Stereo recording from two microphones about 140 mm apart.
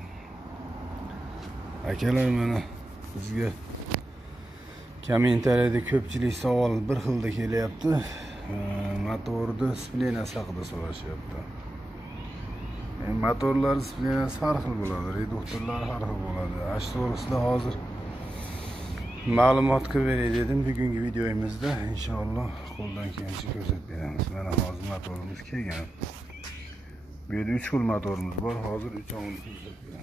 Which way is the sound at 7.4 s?
25° right (ahead or behind).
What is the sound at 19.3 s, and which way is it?
A man's voice, 15° right (ahead or behind).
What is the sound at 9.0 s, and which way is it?
Speech, centre (ahead or behind).